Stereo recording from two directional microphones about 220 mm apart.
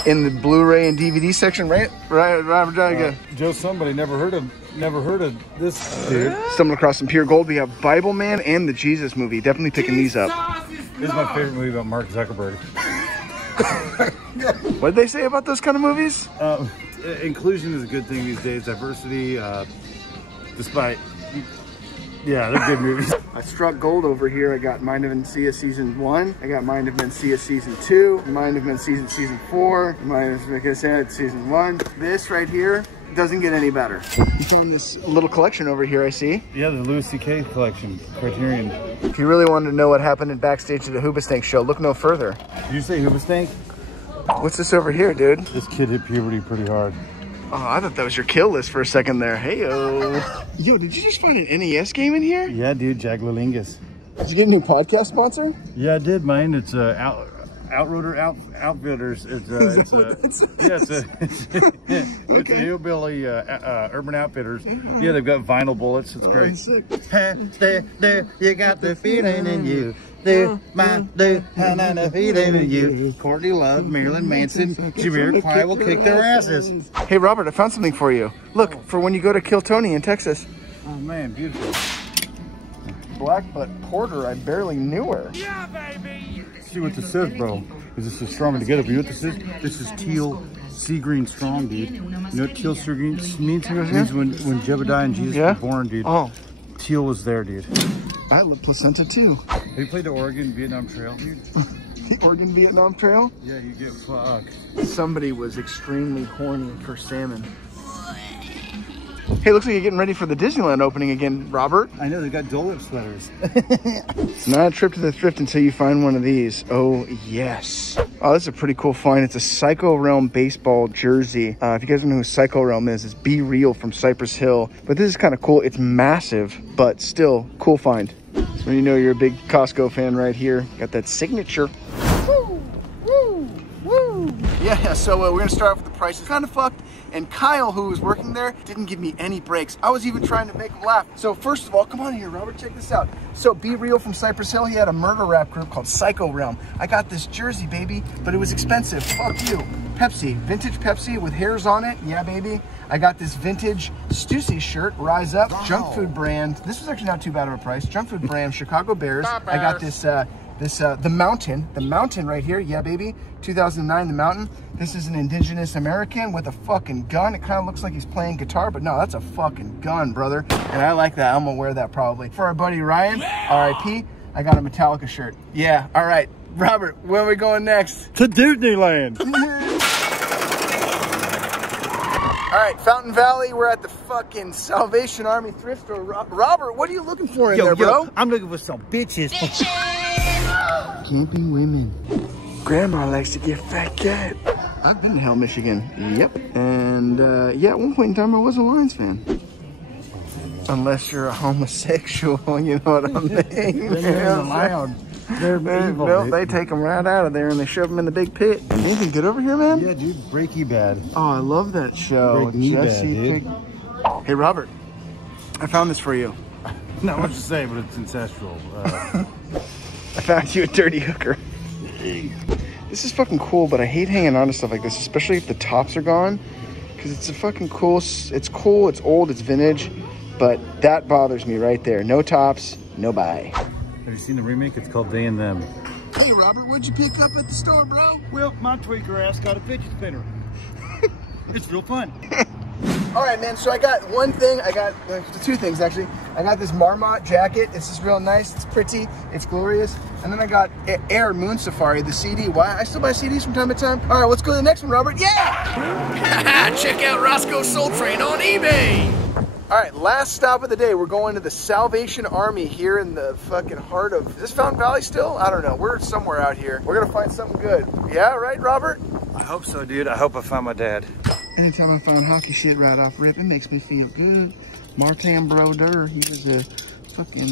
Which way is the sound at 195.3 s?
15° right (ahead or behind).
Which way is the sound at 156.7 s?
Centre (ahead or behind).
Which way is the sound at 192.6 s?
10° left (ahead or behind).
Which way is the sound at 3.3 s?
25° left (ahead or behind).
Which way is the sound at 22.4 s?
10° left (ahead or behind).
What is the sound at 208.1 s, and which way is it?
Speech, 5° left (ahead or behind).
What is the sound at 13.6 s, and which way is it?
Speech, centre (ahead or behind).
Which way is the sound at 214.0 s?
5° left (ahead or behind).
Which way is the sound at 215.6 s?
5° left (ahead or behind).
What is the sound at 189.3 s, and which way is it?
Music, centre (ahead or behind).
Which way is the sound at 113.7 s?
15° right (ahead or behind).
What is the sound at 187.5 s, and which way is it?
A man's voice, centre (ahead or behind).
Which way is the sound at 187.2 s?
25° right (ahead or behind).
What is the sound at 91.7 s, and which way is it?
A man's voice, 35° left (ahead or behind).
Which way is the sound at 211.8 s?
20° left (ahead or behind).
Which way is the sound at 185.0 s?
Centre (ahead or behind).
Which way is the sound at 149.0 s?
Centre (ahead or behind).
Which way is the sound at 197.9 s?
15° right (ahead or behind).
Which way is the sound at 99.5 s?
Centre (ahead or behind).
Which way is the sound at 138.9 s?
Centre (ahead or behind).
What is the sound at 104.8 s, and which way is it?
Speech, centre (ahead or behind).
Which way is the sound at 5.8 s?
Centre (ahead or behind).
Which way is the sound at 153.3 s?
Centre (ahead or behind).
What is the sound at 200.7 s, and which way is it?
A man's voice, 5° left (ahead or behind).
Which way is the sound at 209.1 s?
20° right (ahead or behind).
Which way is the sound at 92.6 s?
5° left (ahead or behind).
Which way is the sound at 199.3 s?
Centre (ahead or behind).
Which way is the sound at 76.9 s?
Centre (ahead or behind).